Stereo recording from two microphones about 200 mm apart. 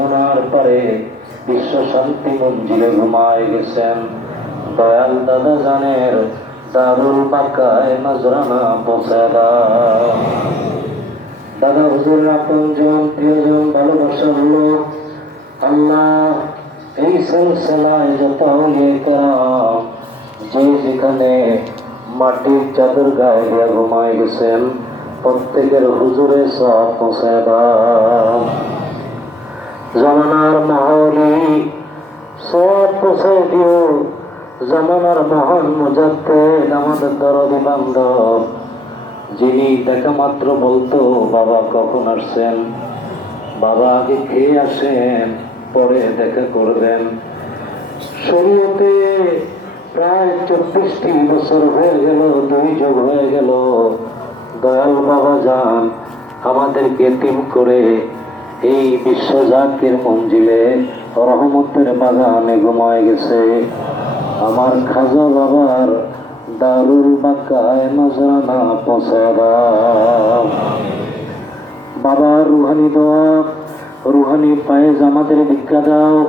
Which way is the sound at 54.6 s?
15° left (ahead or behind).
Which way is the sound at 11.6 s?
45° right (ahead or behind).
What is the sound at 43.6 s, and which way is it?
A woman's voice, 45° left (ahead or behind).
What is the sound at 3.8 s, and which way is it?
Mantra, 30° right (ahead or behind).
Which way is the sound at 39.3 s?
25° left (ahead or behind).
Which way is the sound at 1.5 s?
40° right (ahead or behind).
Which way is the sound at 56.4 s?
5° left (ahead or behind).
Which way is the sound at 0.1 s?
45° right (ahead or behind).